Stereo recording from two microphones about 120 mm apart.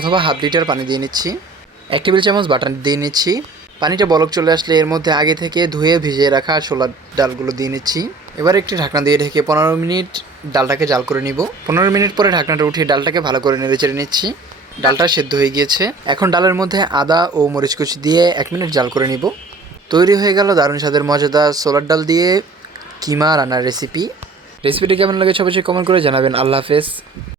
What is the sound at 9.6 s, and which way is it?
Speech, 20° right (ahead or behind).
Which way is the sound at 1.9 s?
45° right (ahead or behind).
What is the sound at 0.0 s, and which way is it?
Speech, 45° right (ahead or behind).